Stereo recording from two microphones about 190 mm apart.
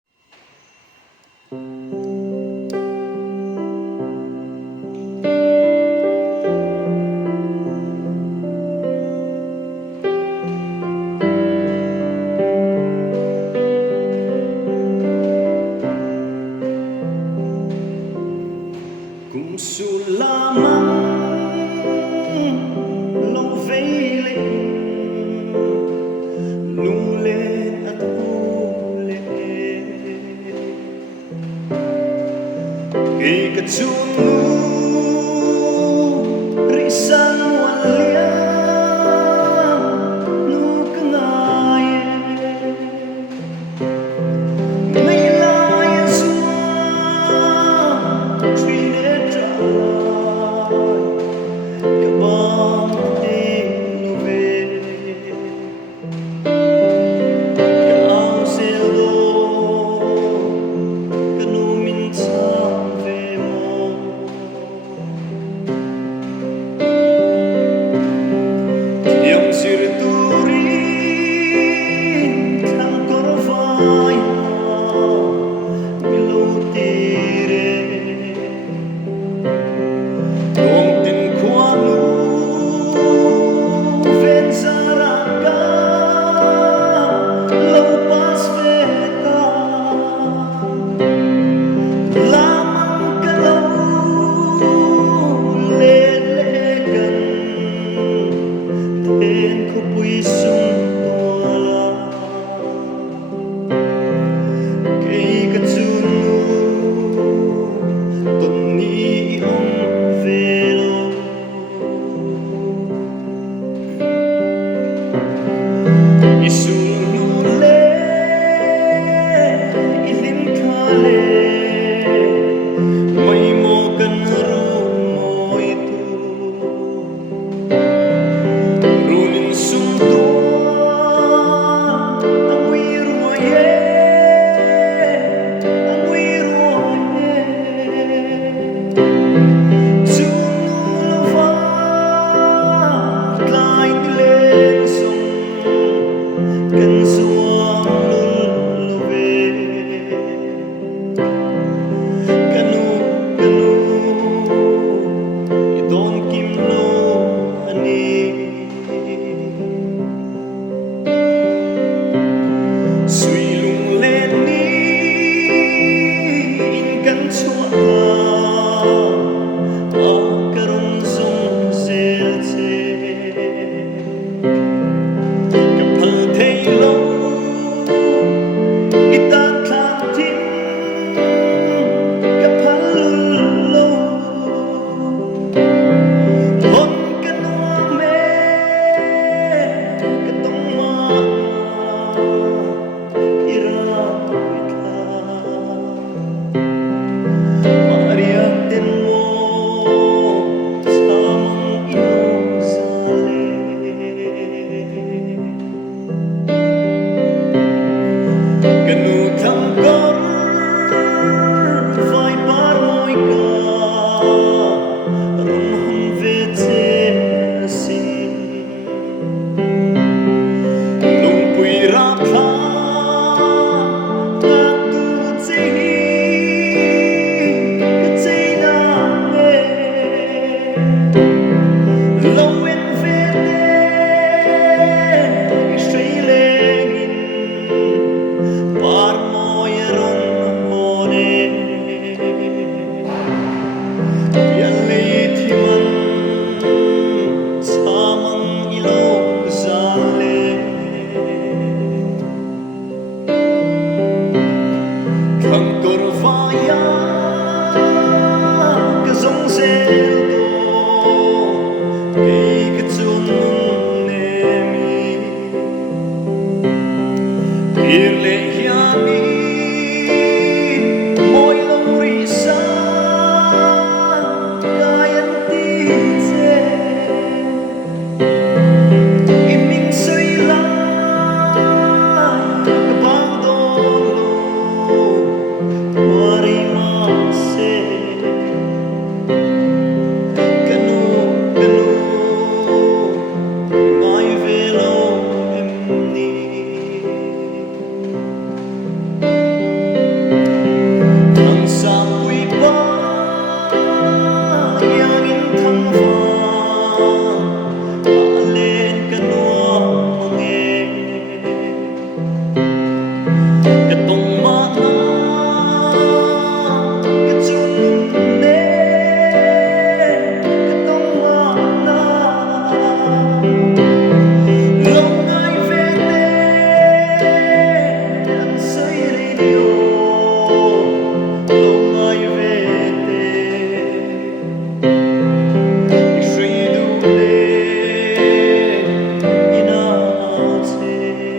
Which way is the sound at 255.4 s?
45° right (ahead or behind).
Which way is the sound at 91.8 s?
45° right (ahead or behind).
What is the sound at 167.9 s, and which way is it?
Music, 45° right (ahead or behind).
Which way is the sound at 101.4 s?
45° right (ahead or behind).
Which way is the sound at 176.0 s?
45° right (ahead or behind).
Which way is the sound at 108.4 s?
45° right (ahead or behind).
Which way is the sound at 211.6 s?
45° right (ahead or behind).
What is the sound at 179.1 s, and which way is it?
Music, 45° right (ahead or behind).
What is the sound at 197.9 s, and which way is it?
Music, 45° right (ahead or behind).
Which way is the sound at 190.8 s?
45° right (ahead or behind).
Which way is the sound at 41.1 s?
45° right (ahead or behind).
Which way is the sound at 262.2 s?
45° right (ahead or behind).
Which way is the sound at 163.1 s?
45° right (ahead or behind).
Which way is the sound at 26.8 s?
45° right (ahead or behind).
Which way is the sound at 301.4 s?
45° right (ahead or behind).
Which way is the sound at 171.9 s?
50° right (ahead or behind).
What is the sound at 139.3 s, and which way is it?
Music, 10° right (ahead or behind).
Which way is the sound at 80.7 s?
45° right (ahead or behind).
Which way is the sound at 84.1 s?
45° right (ahead or behind).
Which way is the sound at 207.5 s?
10° right (ahead or behind).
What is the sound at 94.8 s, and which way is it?
Music, 40° right (ahead or behind).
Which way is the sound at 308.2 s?
45° right (ahead or behind).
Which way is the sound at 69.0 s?
50° right (ahead or behind).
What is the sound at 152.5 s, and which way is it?
Music, 45° right (ahead or behind).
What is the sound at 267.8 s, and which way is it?
Music, 50° right (ahead or behind).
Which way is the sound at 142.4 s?
45° right (ahead or behind).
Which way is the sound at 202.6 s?
45° right (ahead or behind).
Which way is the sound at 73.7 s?
45° right (ahead or behind).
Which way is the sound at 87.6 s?
45° right (ahead or behind).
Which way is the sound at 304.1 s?
45° right (ahead or behind).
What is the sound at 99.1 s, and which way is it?
Music, 45° right (ahead or behind).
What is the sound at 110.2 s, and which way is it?
Music, 45° right (ahead or behind).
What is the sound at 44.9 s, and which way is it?
Music, 45° right (ahead or behind).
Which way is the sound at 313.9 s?
45° right (ahead or behind).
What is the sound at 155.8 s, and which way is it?
Music, 45° right (ahead or behind).